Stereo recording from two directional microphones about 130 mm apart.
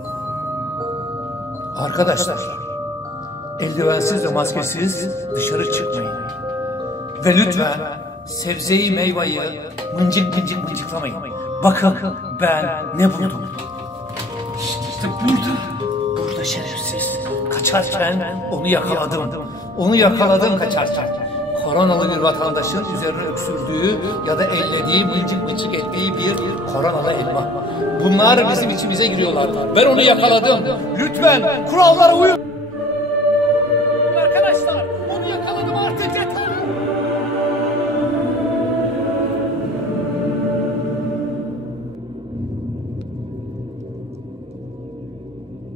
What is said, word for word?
Arkadaşlar, eldivensiz ve maskesiz dışarı çıkmayın. Ve lütfen sebzeyi, meyveyi mıncık mıncık mıncıklamayın. Bakın ben ne buldum. İşte, işte burada. Burada şerefsiz. Kaçarken onu yakaladım. Onu yakaladım kaçarken. Koronalı bir vatandaşın üzerine öksürdüğü ya da ellediği, mıncık mıncık ettiği bir koronalı elma. Bunlar bizim içimize giriyorlar. Ben onu yakaladım. Lütfen kurallara uyun. Arkadaşlar, onu yakaladım artık yeter.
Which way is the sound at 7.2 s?
25° left (ahead or behind).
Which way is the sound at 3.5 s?
25° left (ahead or behind).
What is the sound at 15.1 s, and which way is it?
Music, 25° right (ahead or behind).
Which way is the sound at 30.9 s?
20° left (ahead or behind).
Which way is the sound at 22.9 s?
25° left (ahead or behind).